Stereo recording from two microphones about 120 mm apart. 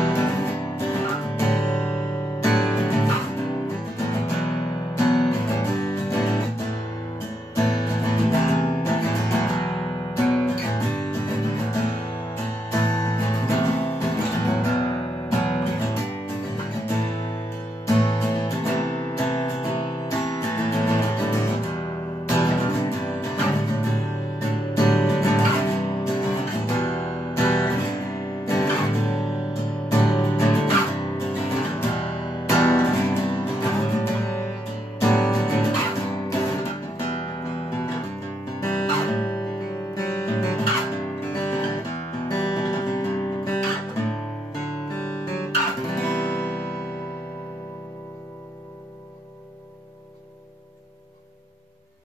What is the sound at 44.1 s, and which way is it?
Guitar, 5° left (ahead or behind).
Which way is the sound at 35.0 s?
20° left (ahead or behind).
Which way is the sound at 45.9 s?
10° left (ahead or behind).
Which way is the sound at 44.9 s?
25° left (ahead or behind).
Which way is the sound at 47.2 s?
15° left (ahead or behind).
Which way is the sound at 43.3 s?
15° left (ahead or behind).